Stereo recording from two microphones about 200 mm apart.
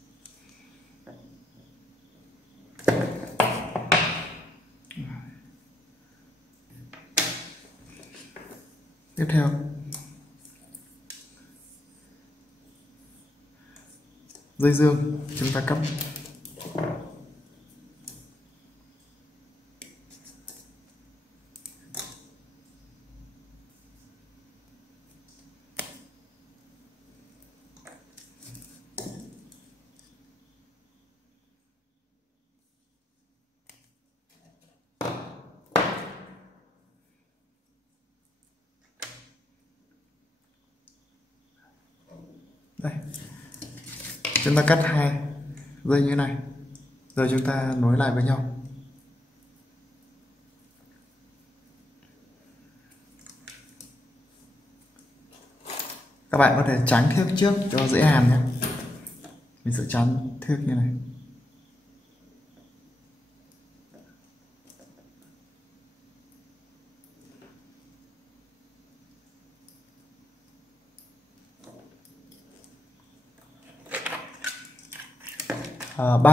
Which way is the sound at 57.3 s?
20° left (ahead or behind).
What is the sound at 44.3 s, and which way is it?
A man's voice, 5° left (ahead or behind).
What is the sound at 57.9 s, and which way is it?
A man's voice, 10° left (ahead or behind).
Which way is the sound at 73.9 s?
10° right (ahead or behind).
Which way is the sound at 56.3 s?
5° left (ahead or behind).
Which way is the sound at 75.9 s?
10° left (ahead or behind).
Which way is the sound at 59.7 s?
5° left (ahead or behind).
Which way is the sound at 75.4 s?
5° right (ahead or behind).